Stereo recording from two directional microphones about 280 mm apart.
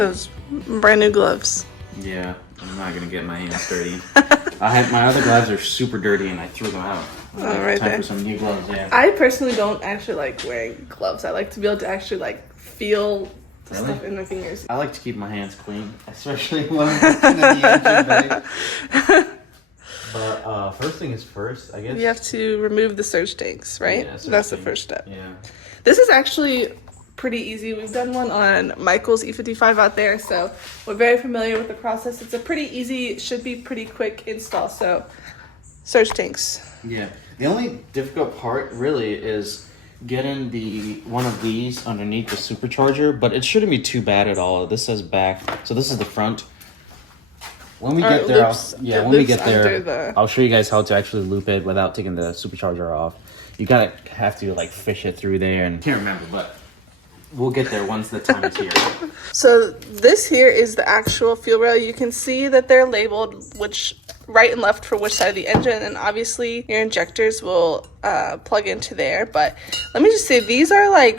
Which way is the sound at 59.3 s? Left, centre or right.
Centre.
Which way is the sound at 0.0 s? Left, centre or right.
Centre.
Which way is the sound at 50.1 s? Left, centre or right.
Centre.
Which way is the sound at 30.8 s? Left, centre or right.
Centre.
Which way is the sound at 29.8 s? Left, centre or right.
Left.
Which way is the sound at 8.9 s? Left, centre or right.
Centre.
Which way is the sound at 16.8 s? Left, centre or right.
Centre.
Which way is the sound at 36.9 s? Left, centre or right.
Right.